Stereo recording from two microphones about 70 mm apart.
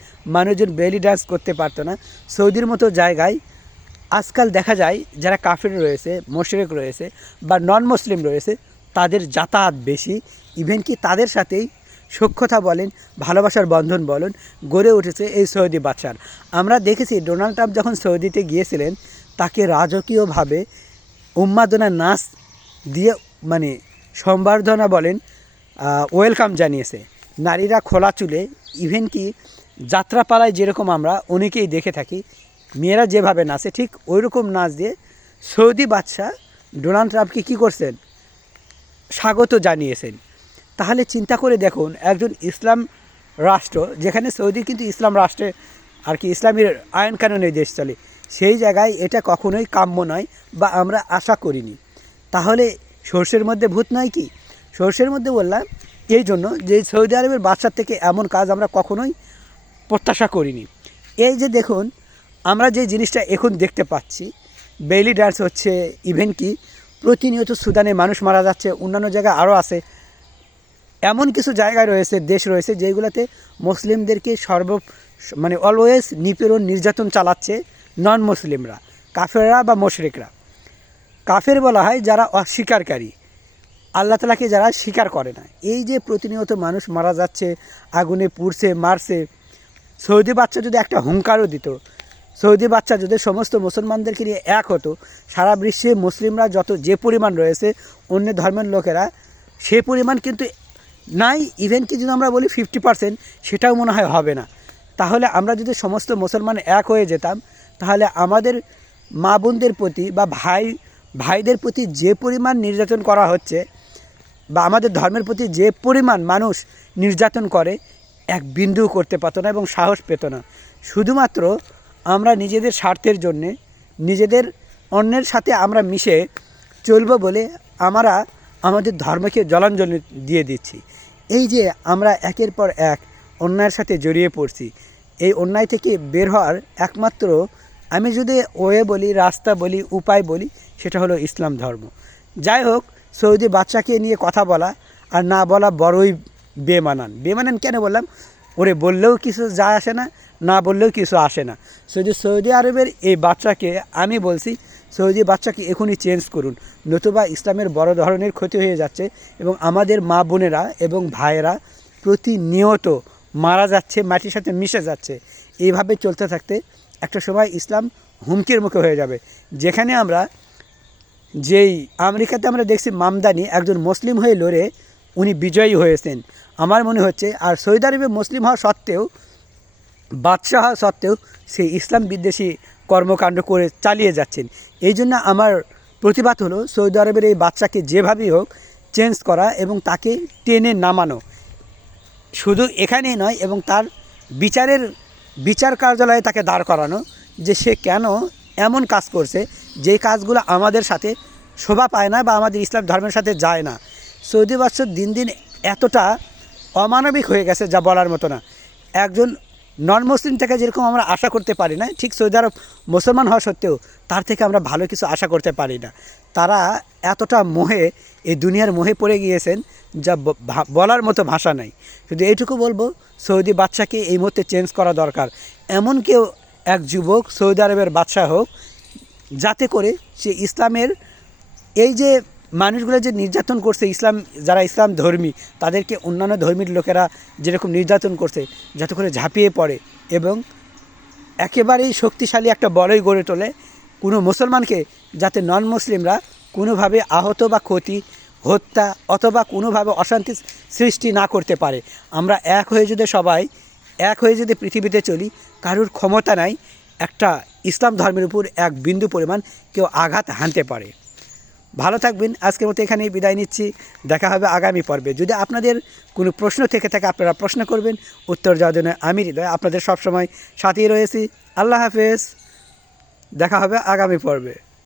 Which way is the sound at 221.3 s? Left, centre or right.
Right.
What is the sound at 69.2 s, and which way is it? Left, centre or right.
Speech, right.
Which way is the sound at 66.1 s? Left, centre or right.
Right.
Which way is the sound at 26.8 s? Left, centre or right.
Right.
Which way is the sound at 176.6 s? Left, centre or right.
Right.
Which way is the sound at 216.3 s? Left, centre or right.
Right.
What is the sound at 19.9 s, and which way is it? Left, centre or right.
Speech, right.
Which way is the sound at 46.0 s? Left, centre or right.
Right.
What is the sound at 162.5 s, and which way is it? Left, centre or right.
Speech, right.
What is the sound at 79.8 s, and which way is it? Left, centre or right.
Speech, right.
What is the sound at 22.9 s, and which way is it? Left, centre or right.
Speech, right.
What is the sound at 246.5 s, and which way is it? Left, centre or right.
Speech, right.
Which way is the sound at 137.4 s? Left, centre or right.
Right.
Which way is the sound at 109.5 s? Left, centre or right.
Right.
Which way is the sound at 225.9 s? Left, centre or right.
Right.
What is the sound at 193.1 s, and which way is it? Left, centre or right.
Speech, right.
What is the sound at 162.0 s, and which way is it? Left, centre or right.
Speech, right.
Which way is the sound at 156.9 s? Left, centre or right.
Right.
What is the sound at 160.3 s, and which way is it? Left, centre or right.
Speech, right.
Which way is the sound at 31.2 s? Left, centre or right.
Right.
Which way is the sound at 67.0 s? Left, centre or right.
Right.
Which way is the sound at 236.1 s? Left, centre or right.
Right.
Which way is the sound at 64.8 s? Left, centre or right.
Right.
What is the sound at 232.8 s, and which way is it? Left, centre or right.
Speech, right.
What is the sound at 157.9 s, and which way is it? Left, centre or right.
Speech, right.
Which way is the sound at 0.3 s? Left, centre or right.
Right.